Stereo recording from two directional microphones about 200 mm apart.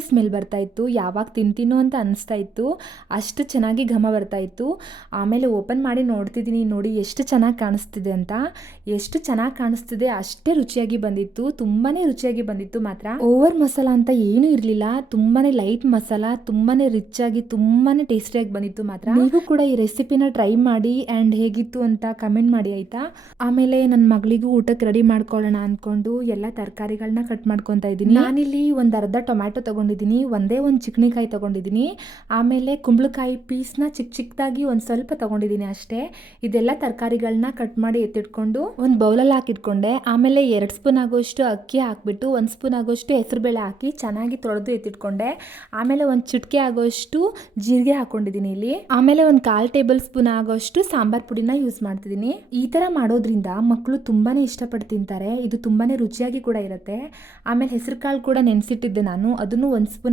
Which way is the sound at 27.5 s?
25° right (ahead or behind).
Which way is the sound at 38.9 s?
20° right (ahead or behind).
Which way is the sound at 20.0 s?
20° right (ahead or behind).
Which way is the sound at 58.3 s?
25° right (ahead or behind).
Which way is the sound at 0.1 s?
20° right (ahead or behind).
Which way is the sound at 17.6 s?
40° right (ahead or behind).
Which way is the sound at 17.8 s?
25° right (ahead or behind).